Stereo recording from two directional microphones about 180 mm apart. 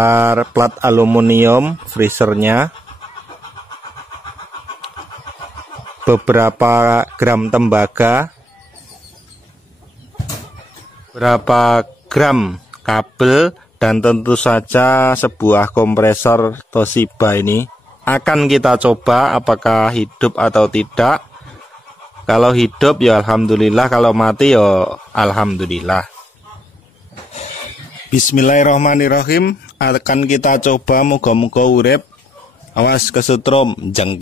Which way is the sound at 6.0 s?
10° right (ahead or behind).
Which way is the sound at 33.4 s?
30° left (ahead or behind).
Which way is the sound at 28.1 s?
45° left (ahead or behind).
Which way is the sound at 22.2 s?
Centre (ahead or behind).